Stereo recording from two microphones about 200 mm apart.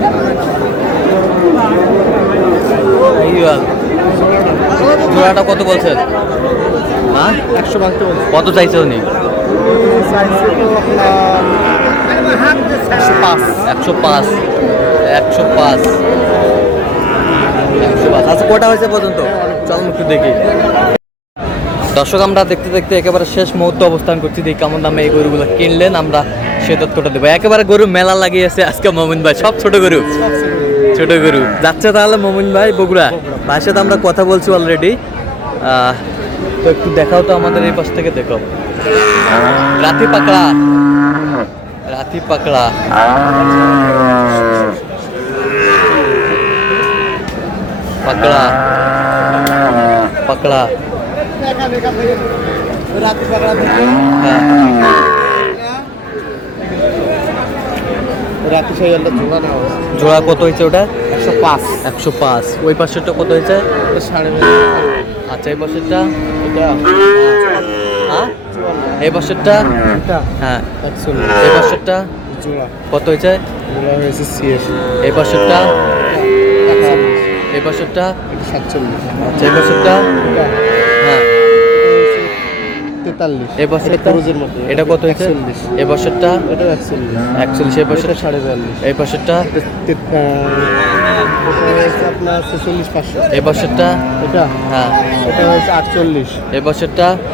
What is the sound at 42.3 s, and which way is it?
Speech, centre (ahead or behind).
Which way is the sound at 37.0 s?
10° right (ahead or behind).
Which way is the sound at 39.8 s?
Centre (ahead or behind).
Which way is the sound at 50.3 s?
5° left (ahead or behind).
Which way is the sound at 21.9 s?
Centre (ahead or behind).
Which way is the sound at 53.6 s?
55° right (ahead or behind).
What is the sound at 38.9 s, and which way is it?
Cattle, 60° left (ahead or behind).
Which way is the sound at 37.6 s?
5° left (ahead or behind).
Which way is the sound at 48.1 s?
Centre (ahead or behind).